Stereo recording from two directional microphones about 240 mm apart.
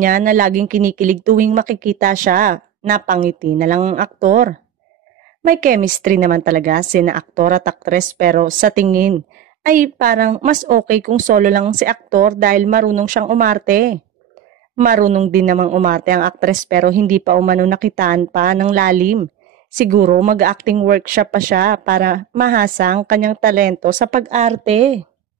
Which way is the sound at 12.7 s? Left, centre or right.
Right.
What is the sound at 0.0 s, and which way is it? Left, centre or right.
A woman's voice, right.